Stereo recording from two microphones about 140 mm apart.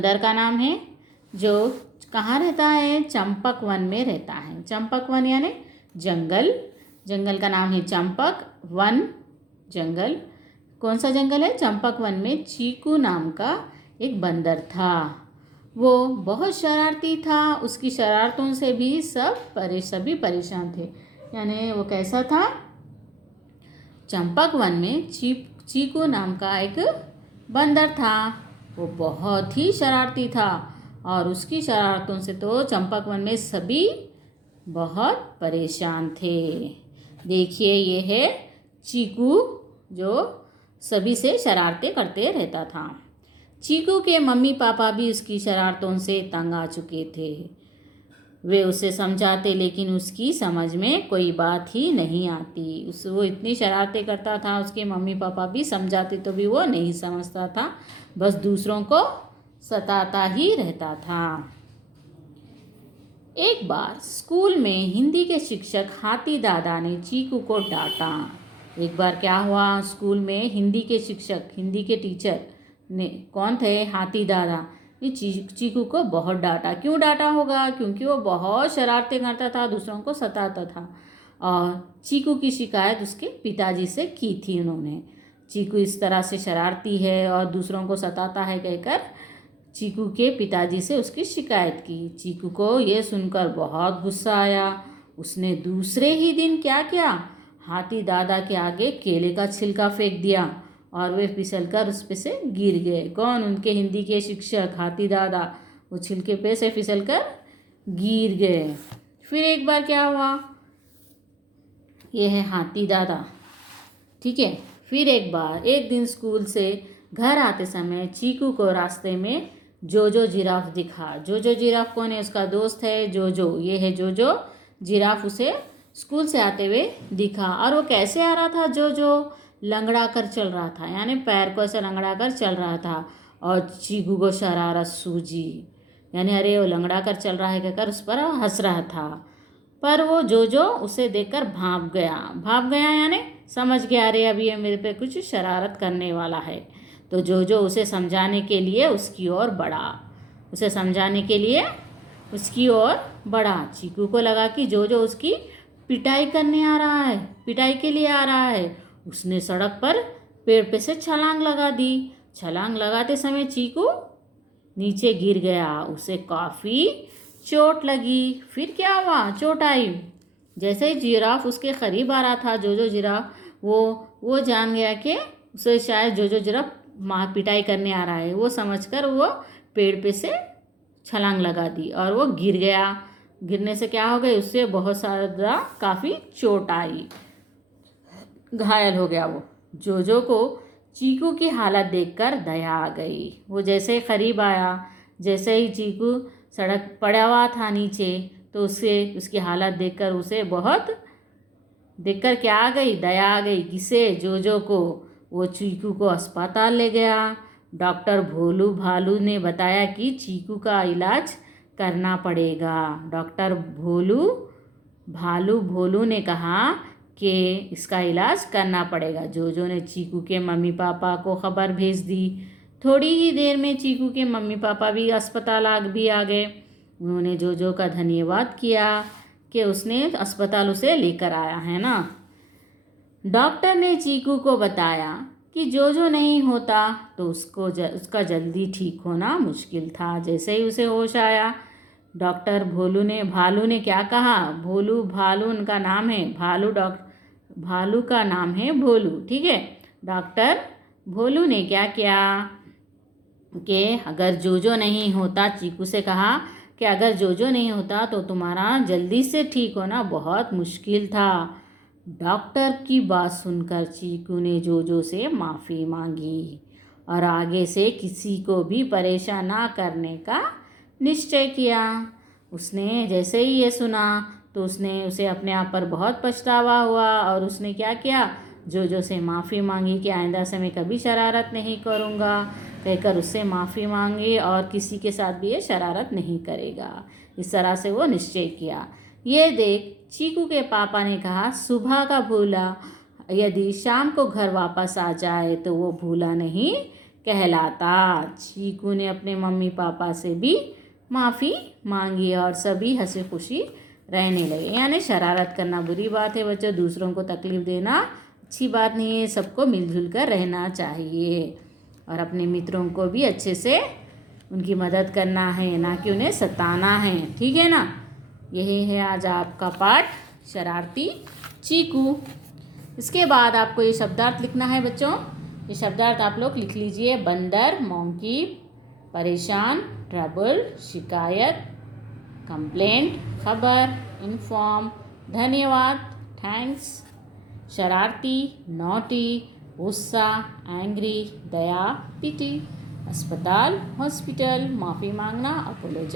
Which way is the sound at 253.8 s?
10° right (ahead or behind).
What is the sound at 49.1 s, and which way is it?
A woman's voice, 20° right (ahead or behind).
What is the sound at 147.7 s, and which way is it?
A woman's voice, 10° right (ahead or behind).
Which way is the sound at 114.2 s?
30° right (ahead or behind).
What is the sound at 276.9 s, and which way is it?
A woman's voice, 15° right (ahead or behind).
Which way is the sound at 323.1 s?
25° right (ahead or behind).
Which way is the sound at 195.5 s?
15° right (ahead or behind).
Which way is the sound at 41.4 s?
30° left (ahead or behind).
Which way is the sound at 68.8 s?
20° right (ahead or behind).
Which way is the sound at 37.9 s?
25° right (ahead or behind).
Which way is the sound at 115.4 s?
25° right (ahead or behind).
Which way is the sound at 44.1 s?
25° left (ahead or behind).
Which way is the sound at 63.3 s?
25° right (ahead or behind).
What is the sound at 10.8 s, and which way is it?
A woman's voice, 20° right (ahead or behind).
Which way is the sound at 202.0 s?
15° right (ahead or behind).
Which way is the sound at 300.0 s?
20° right (ahead or behind).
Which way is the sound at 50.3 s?
30° left (ahead or behind).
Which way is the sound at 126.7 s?
30° left (ahead or behind).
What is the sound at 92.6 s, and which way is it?
A woman's voice, 20° right (ahead or behind).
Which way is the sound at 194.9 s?
15° right (ahead or behind).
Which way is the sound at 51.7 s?
20° right (ahead or behind).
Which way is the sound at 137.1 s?
30° left (ahead or behind).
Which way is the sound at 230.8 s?
20° right (ahead or behind).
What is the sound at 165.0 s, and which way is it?
Speech, 15° right (ahead or behind).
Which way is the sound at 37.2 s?
25° left (ahead or behind).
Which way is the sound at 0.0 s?
30° left (ahead or behind).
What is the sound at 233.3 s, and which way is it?
A woman's voice, 20° right (ahead or behind).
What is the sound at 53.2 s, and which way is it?
A woman's voice, 40° left (ahead or behind).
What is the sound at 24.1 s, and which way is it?
Speech, 25° right (ahead or behind).